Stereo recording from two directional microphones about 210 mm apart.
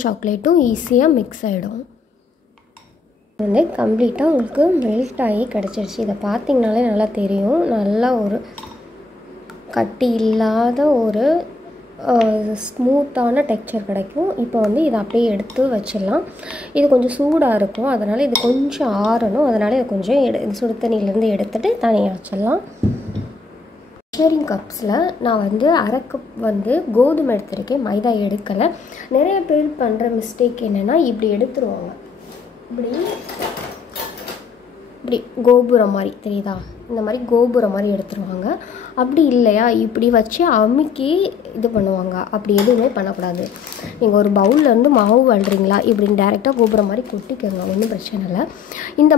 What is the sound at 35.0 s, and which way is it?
A woman's voice, 20° left (ahead or behind).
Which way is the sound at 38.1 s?
35° left (ahead or behind).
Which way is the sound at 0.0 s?
40° left (ahead or behind).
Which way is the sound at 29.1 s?
35° left (ahead or behind).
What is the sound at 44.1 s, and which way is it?
A woman's voice, 40° left (ahead or behind).